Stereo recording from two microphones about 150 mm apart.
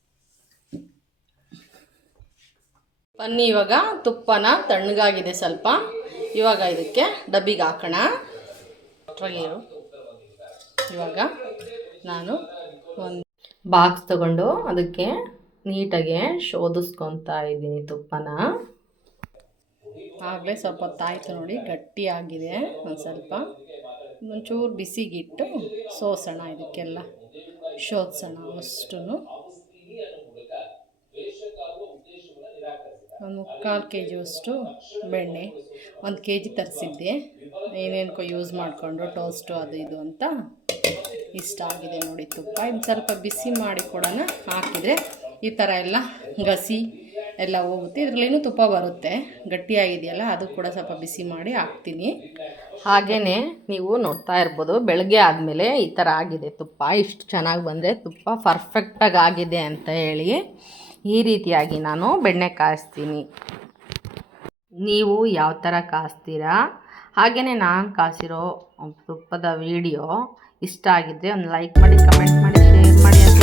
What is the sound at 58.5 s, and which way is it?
A woman's voice, 15° left (ahead or behind).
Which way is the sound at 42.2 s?
55° right (ahead or behind).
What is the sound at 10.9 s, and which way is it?
A woman's voice, 35° right (ahead or behind).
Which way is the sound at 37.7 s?
55° right (ahead or behind).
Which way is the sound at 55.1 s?
Centre (ahead or behind).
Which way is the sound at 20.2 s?
55° right (ahead or behind).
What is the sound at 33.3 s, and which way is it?
A woman's voice, 60° right (ahead or behind).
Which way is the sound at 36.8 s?
55° right (ahead or behind).